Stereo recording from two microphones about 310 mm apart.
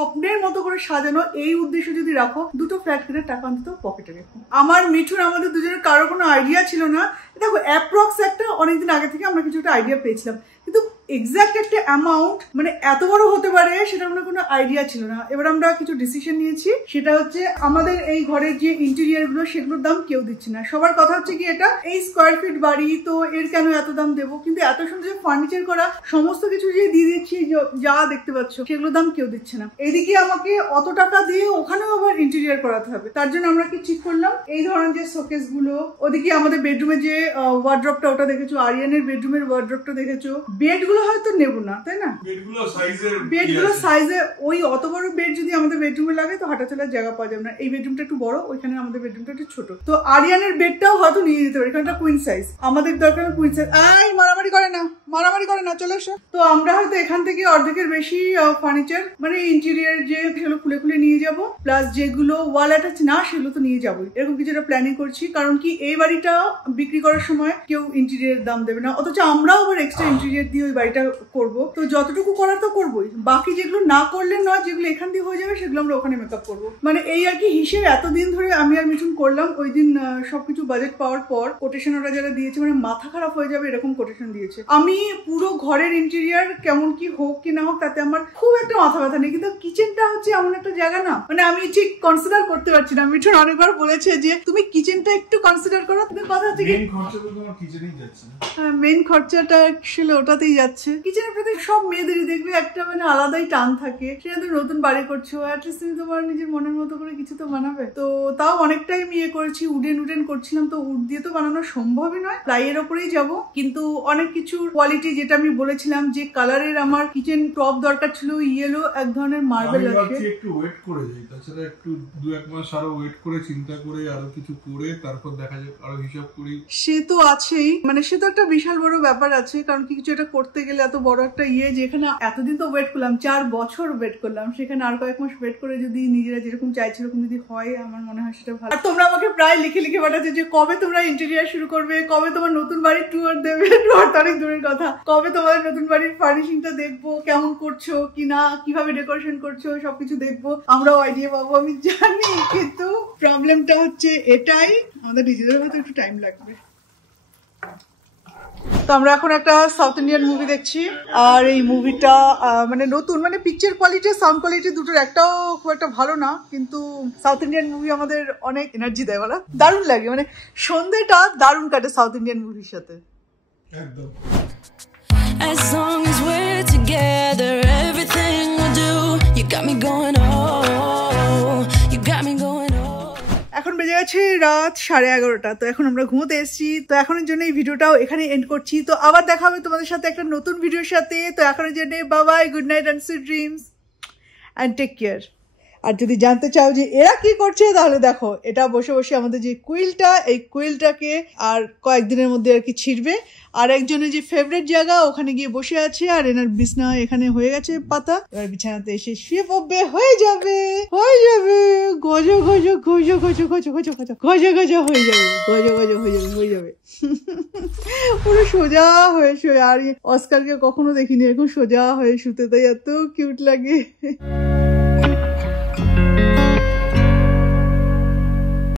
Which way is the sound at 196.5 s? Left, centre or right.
Centre.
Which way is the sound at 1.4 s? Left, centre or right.
Centre.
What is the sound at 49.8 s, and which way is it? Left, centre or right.
A man's voice, centre.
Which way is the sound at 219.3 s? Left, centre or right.
Centre.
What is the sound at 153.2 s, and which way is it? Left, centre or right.
Speech, left.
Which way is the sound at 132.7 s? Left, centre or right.
Centre.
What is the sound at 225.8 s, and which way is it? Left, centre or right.
Music, centre.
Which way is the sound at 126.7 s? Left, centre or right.
Right.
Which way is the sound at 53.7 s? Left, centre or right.
Left.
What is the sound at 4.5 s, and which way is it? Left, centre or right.
A woman's voice, centre.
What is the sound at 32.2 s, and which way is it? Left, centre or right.
A man's voice, centre.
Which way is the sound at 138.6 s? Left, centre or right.
Centre.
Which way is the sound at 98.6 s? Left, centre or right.
Right.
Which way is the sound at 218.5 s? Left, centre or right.
Left.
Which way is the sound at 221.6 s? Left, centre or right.
Centre.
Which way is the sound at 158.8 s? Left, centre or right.
Centre.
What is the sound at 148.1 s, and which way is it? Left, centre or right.
A woman's voice, centre.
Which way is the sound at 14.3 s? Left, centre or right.
Centre.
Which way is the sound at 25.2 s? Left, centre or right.
Centre.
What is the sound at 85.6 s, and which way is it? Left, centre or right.
A woman's voice, centre.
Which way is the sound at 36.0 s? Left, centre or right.
Centre.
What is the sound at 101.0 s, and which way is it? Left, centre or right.
Speech, centre.